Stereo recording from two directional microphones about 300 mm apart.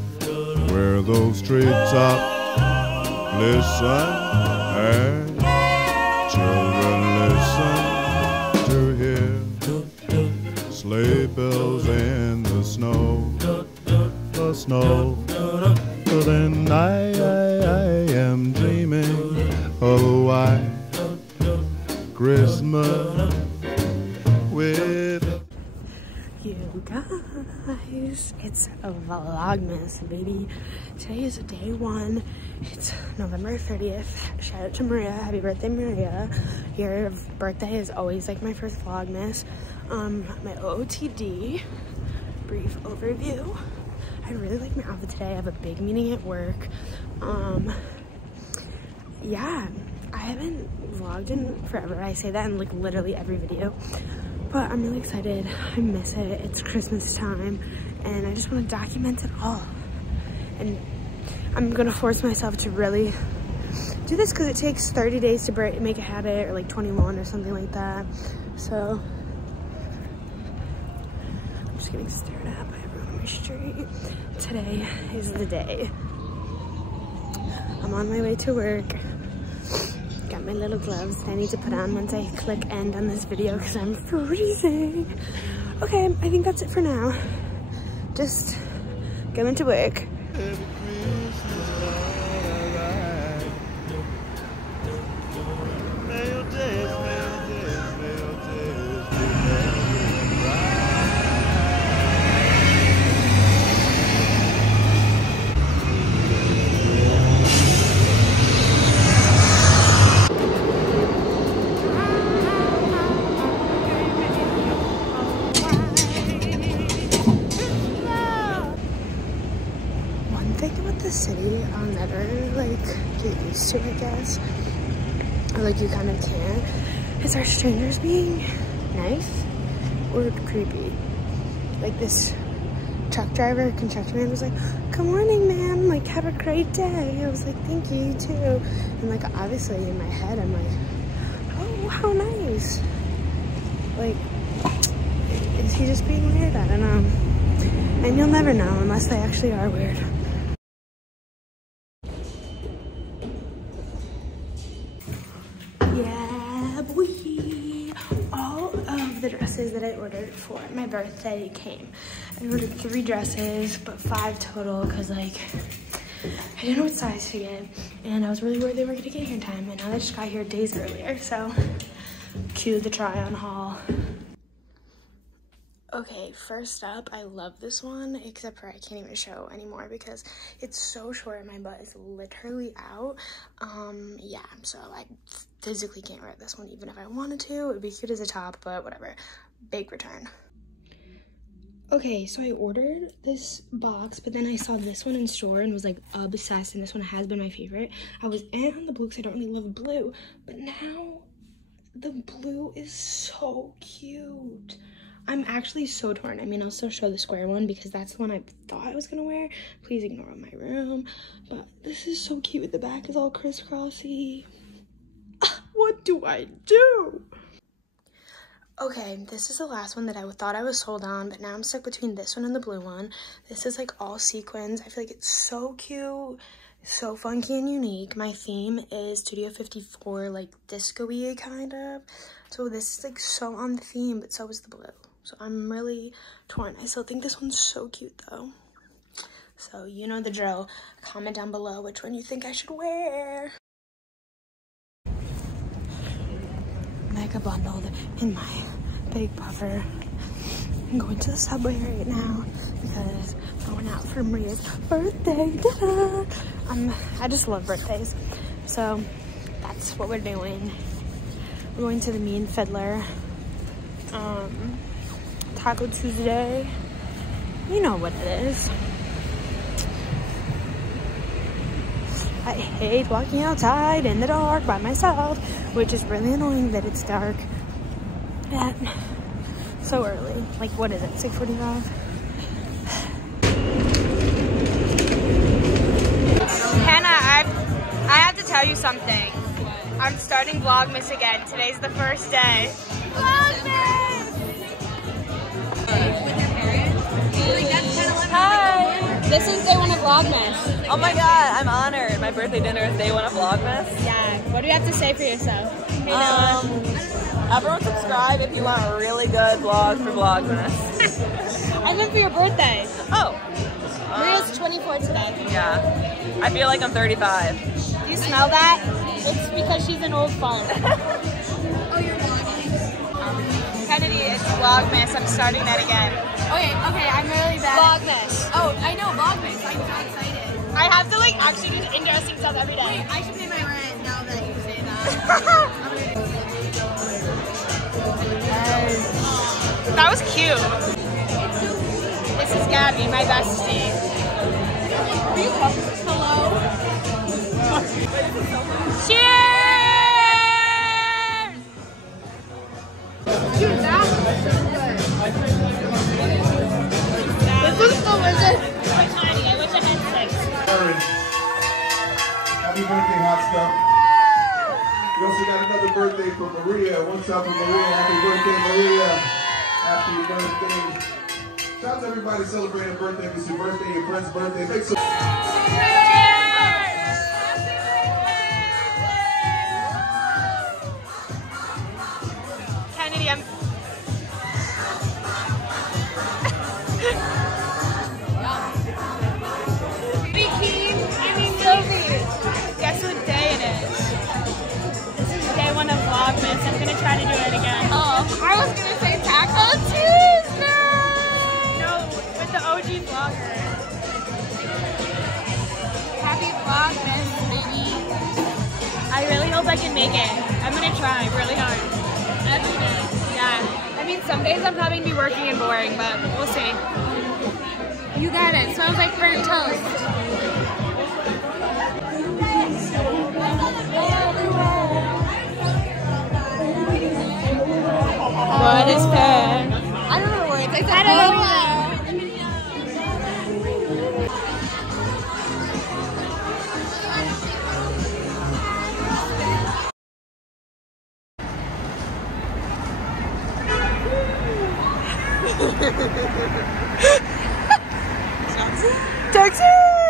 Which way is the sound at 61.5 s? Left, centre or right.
Centre.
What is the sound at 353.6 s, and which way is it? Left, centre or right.
Music, centre.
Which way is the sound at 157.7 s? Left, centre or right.
Centre.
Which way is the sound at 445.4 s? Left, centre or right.
Centre.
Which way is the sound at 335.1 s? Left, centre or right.
Centre.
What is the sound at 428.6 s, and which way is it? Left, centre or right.
Music, centre.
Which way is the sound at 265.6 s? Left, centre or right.
Centre.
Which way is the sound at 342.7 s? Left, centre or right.
Centre.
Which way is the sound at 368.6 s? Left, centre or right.
Centre.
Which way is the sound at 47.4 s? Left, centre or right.
Centre.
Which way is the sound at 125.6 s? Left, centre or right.
Centre.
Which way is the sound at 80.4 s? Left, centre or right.
Centre.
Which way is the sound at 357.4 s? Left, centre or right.
Centre.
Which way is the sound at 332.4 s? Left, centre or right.
Left.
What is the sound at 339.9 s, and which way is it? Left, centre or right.
Music, centre.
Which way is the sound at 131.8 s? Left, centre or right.
Centre.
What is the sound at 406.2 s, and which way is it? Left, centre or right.
Music, centre.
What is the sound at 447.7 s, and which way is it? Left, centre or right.
Honk, centre.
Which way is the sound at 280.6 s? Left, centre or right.
Centre.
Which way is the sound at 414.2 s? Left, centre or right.
Centre.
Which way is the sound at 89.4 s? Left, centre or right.
Centre.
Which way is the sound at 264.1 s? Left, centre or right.
Centre.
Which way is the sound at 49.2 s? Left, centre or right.
Centre.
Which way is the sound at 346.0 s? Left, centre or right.
Centre.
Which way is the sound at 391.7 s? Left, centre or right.
Centre.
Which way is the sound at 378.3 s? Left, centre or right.
Left.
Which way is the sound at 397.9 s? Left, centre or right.
Centre.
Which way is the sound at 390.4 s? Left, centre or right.
Right.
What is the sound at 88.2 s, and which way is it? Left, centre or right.
A woman's voice, centre.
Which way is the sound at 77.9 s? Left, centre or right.
Centre.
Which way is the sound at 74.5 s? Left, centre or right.
Centre.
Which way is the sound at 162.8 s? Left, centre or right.
Centre.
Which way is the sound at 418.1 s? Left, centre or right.
Centre.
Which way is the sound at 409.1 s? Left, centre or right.
Centre.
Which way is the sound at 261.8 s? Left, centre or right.
Centre.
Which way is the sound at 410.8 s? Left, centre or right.
Centre.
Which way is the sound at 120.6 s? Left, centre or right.
Centre.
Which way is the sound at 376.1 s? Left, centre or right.
Centre.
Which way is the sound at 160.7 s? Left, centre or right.
Centre.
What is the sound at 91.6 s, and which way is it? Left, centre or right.
Music, left.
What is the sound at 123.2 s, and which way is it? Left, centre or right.
Speech, centre.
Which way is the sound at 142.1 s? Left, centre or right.
Centre.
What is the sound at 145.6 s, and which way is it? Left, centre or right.
Speech, centre.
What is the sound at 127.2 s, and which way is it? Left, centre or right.
Speech, centre.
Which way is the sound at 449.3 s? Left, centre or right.
Centre.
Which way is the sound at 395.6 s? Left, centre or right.
Centre.